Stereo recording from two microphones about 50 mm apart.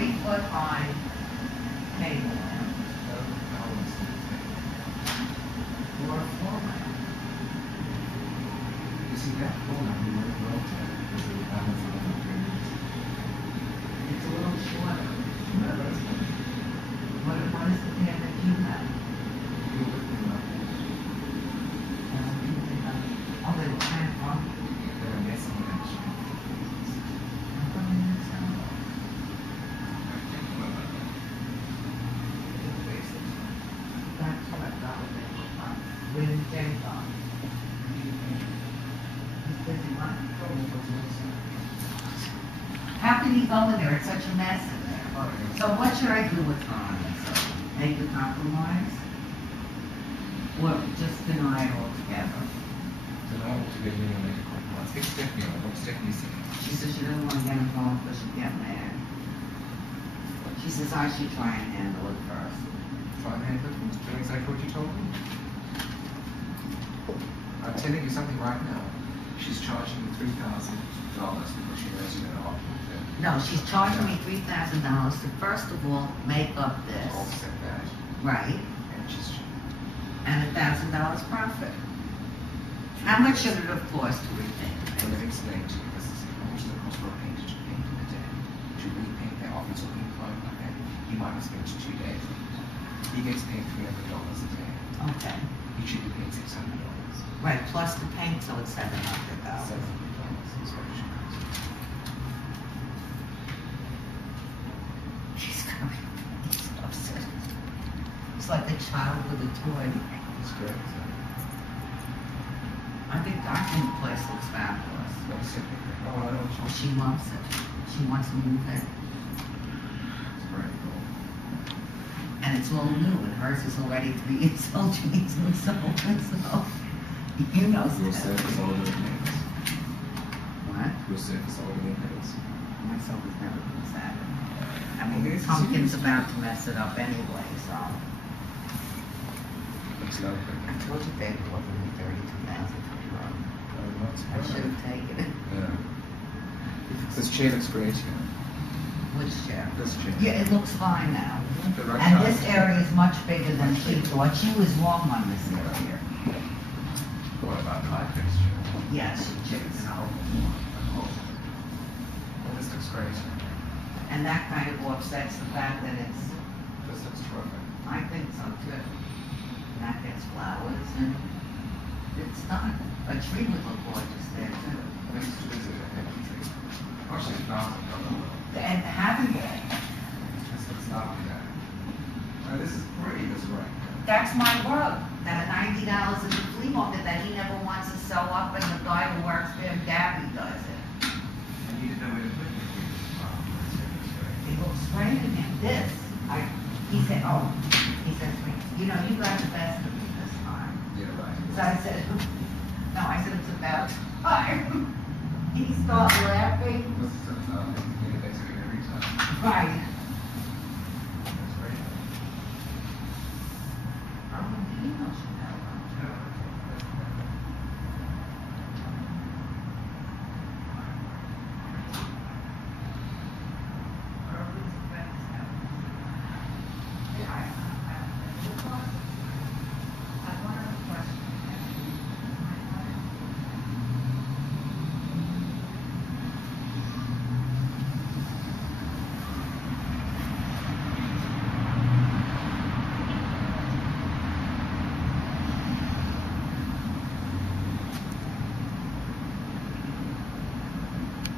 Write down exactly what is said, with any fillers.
three foot high cable or a floor lamp. You see that floor lamp we went well to because it happens on the pyramids. It's a little shorter. What, what does the pyramid do that? You look them up. Oh, they were kind of funky. They're missing that shit. That's what I thought they were from. When Jay thought. How can you go in there? It's such a mess in there. So what should I do with Tom? Make a compromise? Or just deny it altogether? Deny it altogether and make a compromise. It's Stephanie. What's Stephanie saying? She says she doesn't want to get involved because she'd get mad. She says I should try and handle it first. Try and handle it? Doing exactly what you told me? I'm telling you something right now. She's charging me three thousand dollars because she knows you're going to offer it. No, she's charging me three thousand dollars to first of all make up this. Offset that. Right. And she's and a thousand dollars profit. How much should it have cost to repaint? Let me explain to you. This is how much the cost for a painter to paint in a day. To repaint their office or paint like that, he might have spent two days. He gets paid three hundred dollars a day. Okay. He should be paid six hundred dollars. Right, plus the paint, so it's seven hundred dollars. Seven hundred dollars is what it should cost. She's coming. He's upset. It's like a child with a toy. It's great. I think I think the place looks fabulous. What's it? Oh, I don't know. She loves it. She wants to move it. It's very cool. And it's all new, and hers is already three years old. She needs new soap and so. You know, your surface older than hers. What? Your surface older than hers. My soap has never been sad. I mean, well, Pumpkin's about to mess it up anyway, so. Looks lovely. I told you David wasn't in thirty-two thousand for drug. Oh, I should have taken it. Yeah. This chair looks great here. Which chair? This chair. Yeah, it looks fine now. Right and this area is much bigger than she thought. She was wrong on this area. What about my fixture? Yes, chips. No. Oh. Well, this looks great. And that kind of offsets the fact that it's... This looks terrific. I think so, too. And that gets flowers, and it's done. A tree would look gorgeous there, too. This is a heavy tree. Or she's not. And having it. This looks lovely there. Now, this is pretty, this rug. That's my rug. That ninety dollars in the flea market that he never wants to sew up, and the guy who works for him, Gabby, does it. And you didn't know where to put it. It looks great in him. This, I, he said, oh, he says to me, you know, you got the best of me this time. Yeah, right. So I said, no, I said, it's about time. He started laughing. This is about basically every time. Right.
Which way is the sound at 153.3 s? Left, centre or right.
Centre.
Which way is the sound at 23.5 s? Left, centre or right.
Centre.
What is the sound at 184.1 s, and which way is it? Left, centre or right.
Speech, centre.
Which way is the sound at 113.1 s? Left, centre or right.
Centre.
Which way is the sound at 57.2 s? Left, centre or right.
Centre.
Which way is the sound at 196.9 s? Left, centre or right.
Centre.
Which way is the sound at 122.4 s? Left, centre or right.
Centre.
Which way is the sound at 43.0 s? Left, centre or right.
Centre.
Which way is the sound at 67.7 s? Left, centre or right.
Centre.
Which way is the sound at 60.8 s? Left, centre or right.
Centre.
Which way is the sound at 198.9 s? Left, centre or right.
Centre.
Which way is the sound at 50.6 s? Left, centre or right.
Left.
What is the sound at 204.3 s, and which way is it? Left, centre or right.
Speech, centre.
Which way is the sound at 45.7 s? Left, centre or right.
Centre.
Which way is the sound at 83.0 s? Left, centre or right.
Centre.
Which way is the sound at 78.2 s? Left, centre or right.
Centre.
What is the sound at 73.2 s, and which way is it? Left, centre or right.
Speech, centre.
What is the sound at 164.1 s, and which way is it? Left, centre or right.
Speech, centre.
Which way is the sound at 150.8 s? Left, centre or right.
Centre.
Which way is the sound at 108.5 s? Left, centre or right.
Centre.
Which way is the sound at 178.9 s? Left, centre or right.
Centre.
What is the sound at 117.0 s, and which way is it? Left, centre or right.
Speech, centre.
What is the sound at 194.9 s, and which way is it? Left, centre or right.
Speech, centre.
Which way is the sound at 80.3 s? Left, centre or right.
Centre.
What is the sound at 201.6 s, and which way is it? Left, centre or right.
Speech, centre.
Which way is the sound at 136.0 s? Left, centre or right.
Centre.